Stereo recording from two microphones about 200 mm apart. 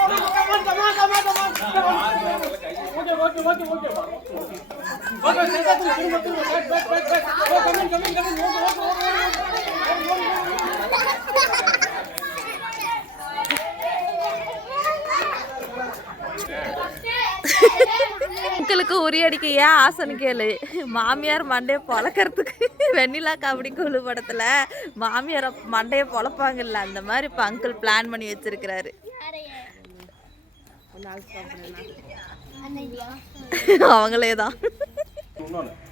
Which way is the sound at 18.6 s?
Centre (ahead or behind).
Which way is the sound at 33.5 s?
5° left (ahead or behind).